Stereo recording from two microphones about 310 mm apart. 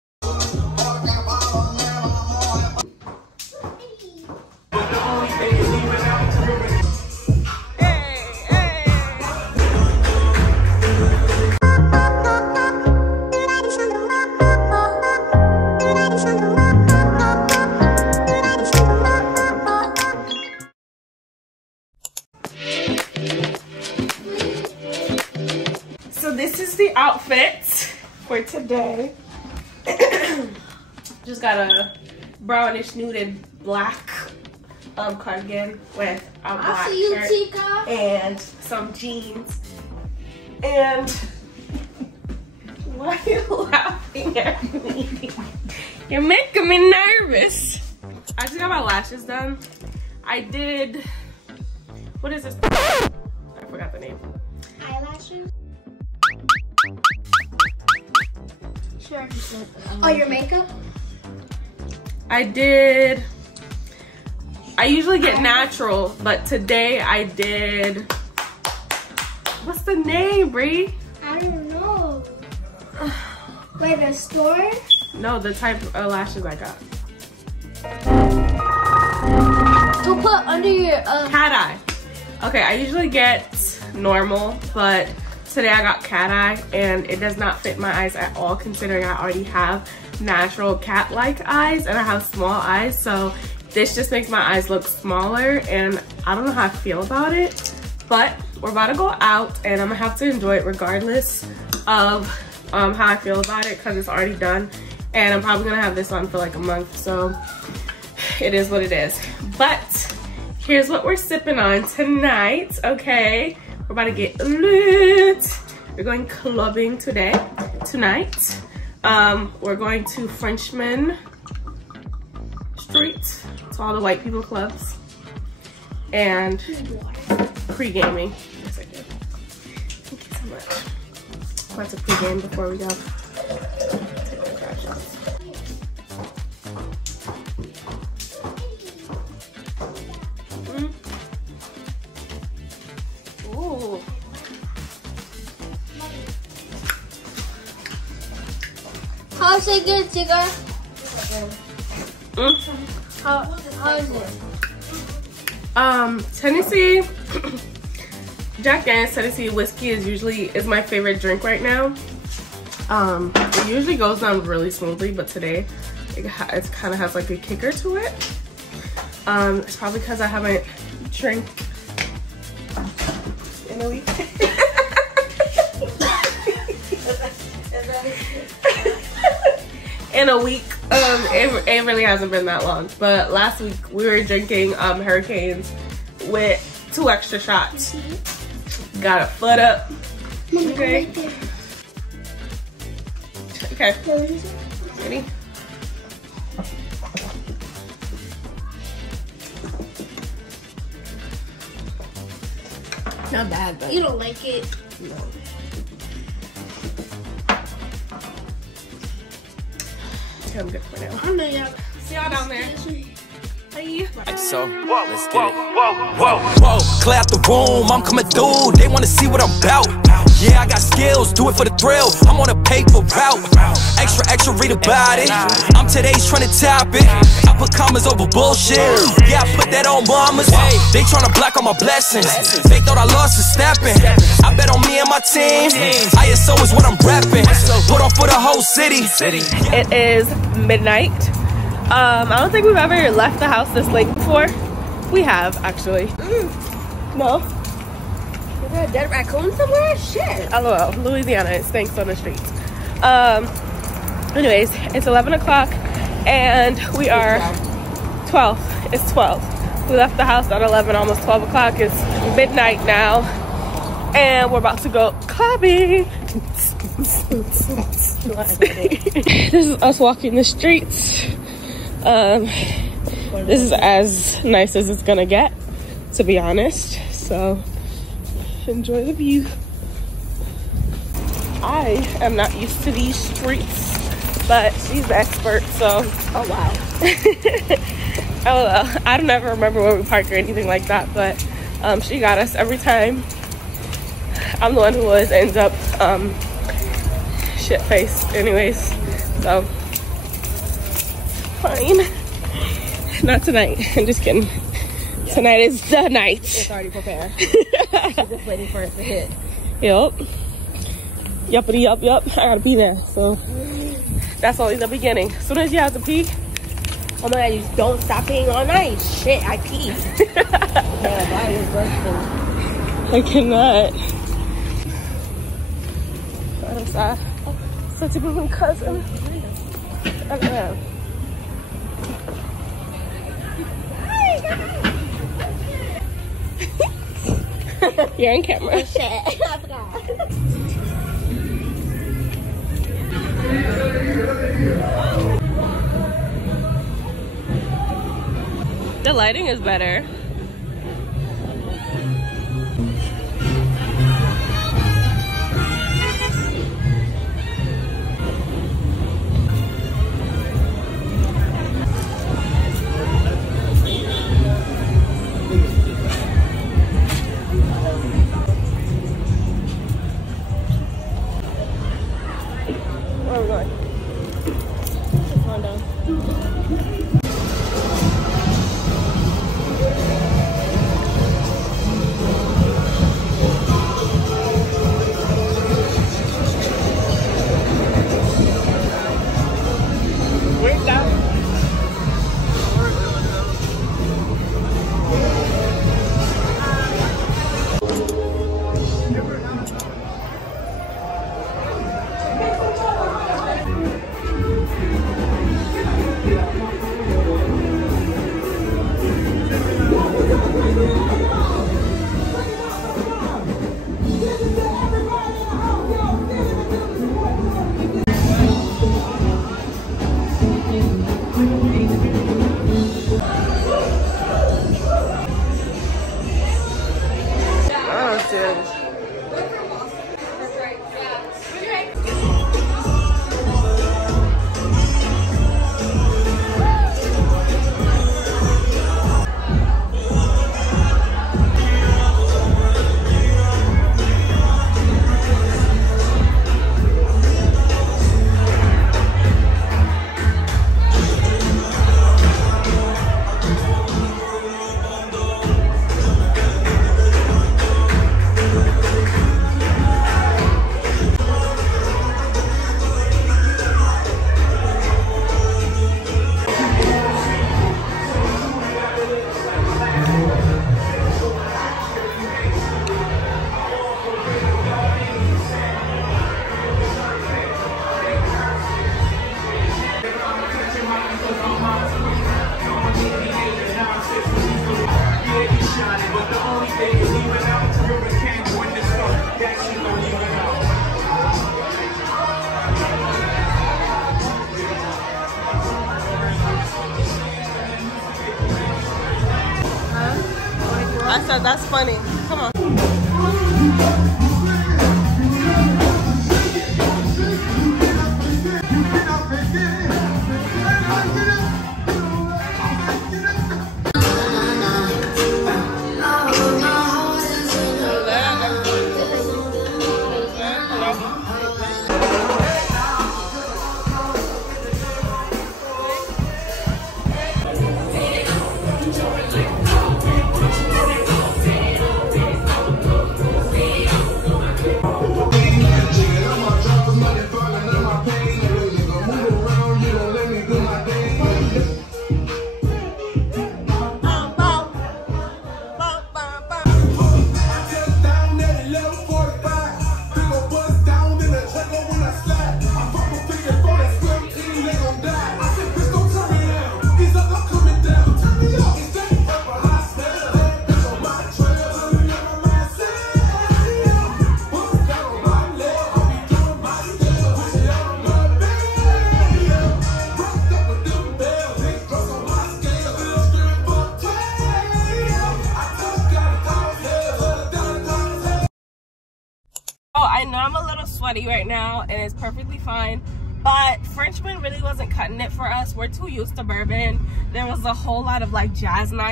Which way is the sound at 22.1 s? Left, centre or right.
Centre.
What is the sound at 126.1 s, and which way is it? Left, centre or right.
Music, centre.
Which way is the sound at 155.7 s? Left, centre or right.
Centre.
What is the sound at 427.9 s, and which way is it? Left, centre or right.
Chatter, centre.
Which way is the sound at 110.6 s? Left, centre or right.
Centre.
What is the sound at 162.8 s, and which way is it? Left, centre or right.
Chopping, centre.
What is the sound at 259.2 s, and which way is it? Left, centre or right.
Speech, centre.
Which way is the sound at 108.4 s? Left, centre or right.
Centre.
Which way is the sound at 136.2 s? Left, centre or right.
Centre.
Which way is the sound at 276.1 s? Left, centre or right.
Centre.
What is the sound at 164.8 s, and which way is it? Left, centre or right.
Speech, centre.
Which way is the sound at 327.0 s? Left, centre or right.
Centre.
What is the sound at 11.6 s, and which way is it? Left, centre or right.
Music, centre.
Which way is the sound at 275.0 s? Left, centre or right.
Right.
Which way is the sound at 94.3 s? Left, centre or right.
Centre.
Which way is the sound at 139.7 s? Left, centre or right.
Centre.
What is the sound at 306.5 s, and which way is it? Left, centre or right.
Speech, centre.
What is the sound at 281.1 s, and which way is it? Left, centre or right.
Speech, centre.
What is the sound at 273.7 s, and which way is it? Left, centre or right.
A woman's voice, right.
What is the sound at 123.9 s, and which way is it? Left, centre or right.
Speech, centre.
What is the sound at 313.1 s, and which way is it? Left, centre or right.
Speech, right.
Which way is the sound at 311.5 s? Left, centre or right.
Centre.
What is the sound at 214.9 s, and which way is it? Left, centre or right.
Music, centre.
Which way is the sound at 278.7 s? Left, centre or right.
Centre.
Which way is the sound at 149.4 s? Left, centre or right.
Centre.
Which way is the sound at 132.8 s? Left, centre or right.
Centre.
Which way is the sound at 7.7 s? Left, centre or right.
Centre.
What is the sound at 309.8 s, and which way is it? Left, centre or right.
Speech, right.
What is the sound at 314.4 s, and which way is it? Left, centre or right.
Speech, centre.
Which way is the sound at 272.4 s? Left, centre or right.
Centre.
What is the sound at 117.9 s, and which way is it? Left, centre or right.
A woman's voice, centre.